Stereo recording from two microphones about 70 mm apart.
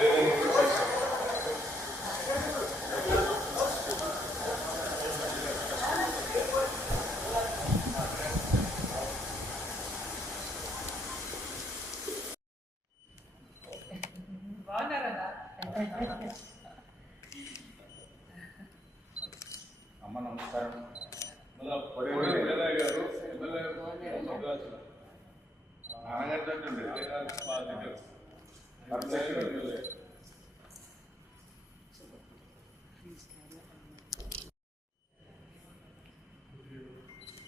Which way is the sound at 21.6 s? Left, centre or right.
Centre.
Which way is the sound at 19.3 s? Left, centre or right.
Left.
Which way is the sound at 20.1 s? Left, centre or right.
Centre.